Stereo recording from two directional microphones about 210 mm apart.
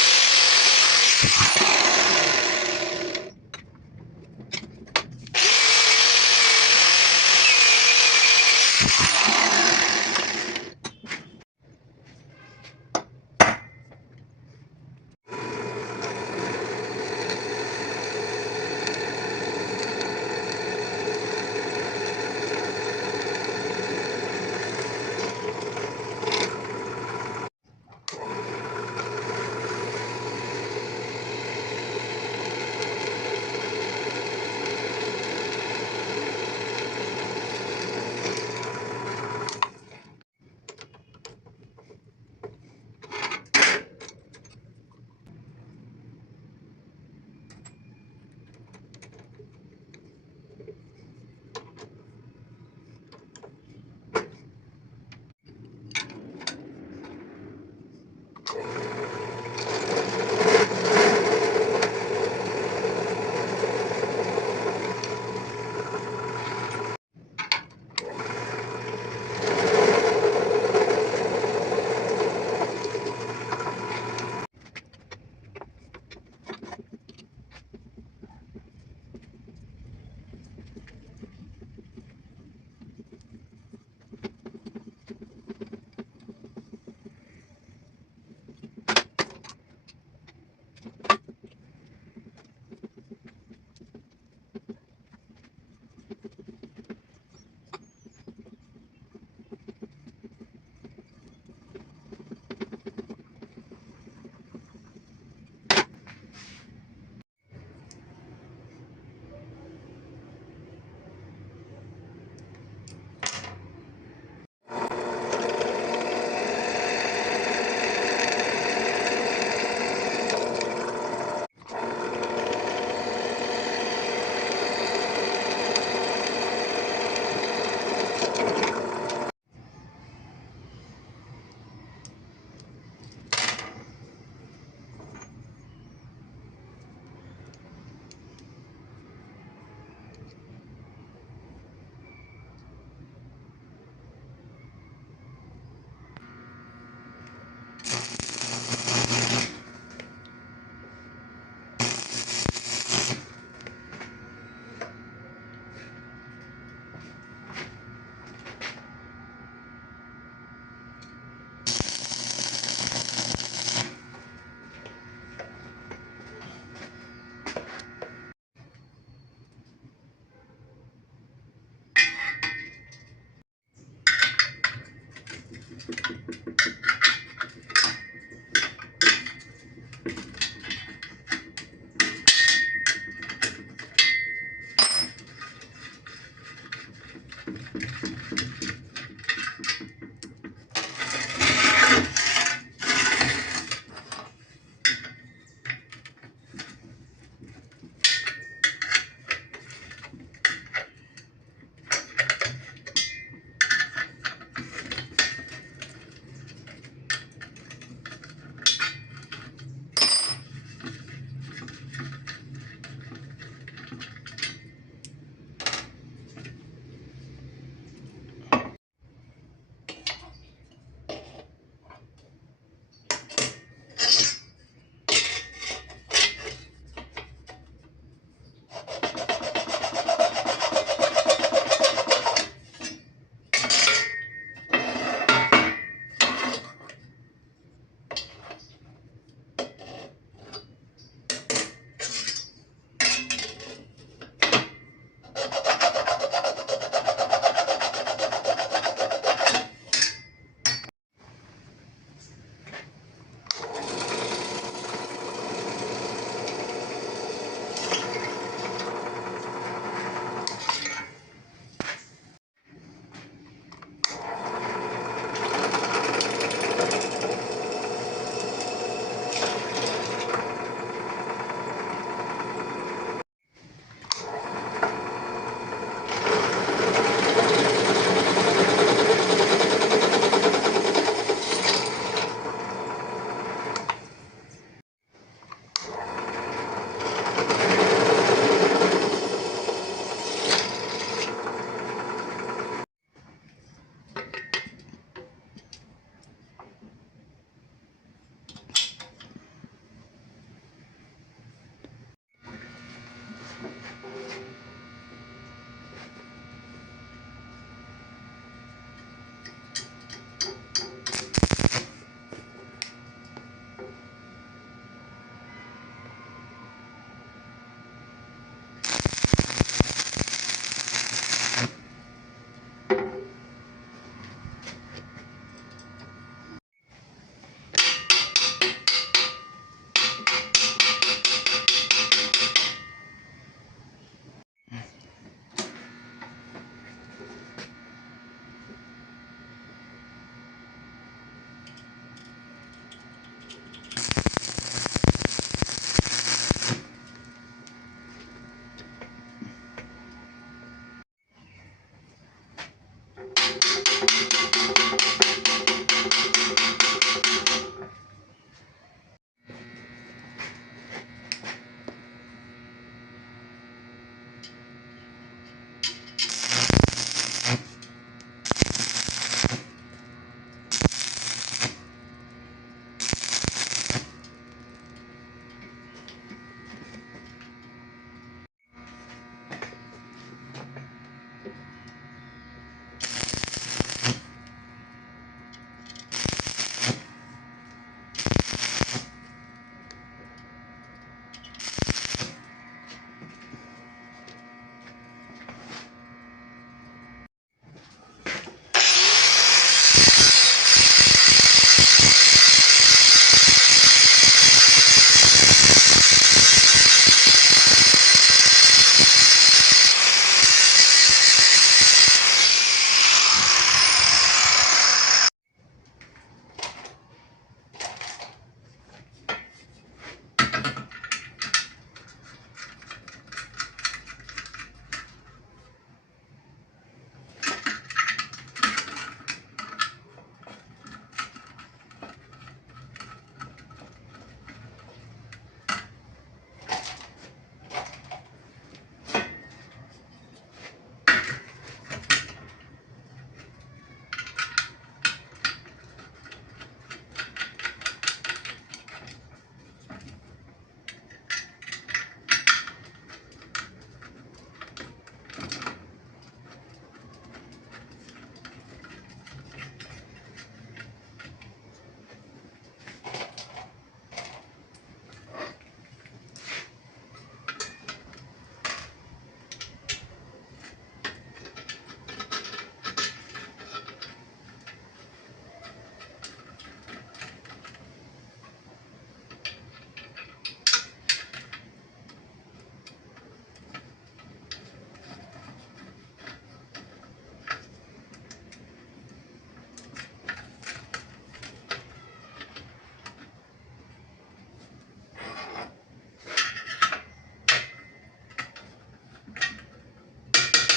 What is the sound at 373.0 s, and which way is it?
Fireworks, centre (ahead or behind).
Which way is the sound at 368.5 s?
Centre (ahead or behind).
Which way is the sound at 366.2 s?
Centre (ahead or behind).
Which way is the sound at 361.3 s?
45° right (ahead or behind).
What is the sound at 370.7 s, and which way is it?
Shuffling cards, centre (ahead or behind).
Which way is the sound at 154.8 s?
55° left (ahead or behind).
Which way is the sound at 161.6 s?
20° left (ahead or behind).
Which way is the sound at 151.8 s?
15° left (ahead or behind).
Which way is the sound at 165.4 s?
55° left (ahead or behind).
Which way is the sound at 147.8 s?
15° left (ahead or behind).